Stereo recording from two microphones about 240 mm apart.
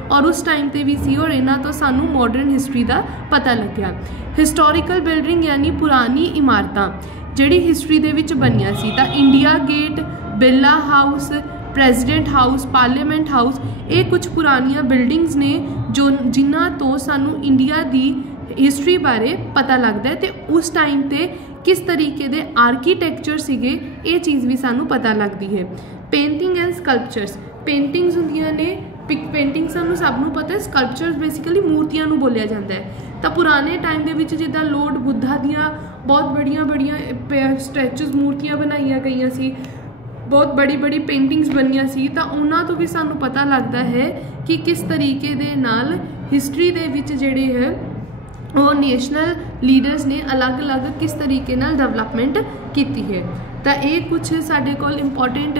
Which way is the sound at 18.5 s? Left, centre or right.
Right.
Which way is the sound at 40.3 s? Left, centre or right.
Right.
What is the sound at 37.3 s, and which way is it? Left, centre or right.
A woman's voice, right.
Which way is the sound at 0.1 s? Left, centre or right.
Right.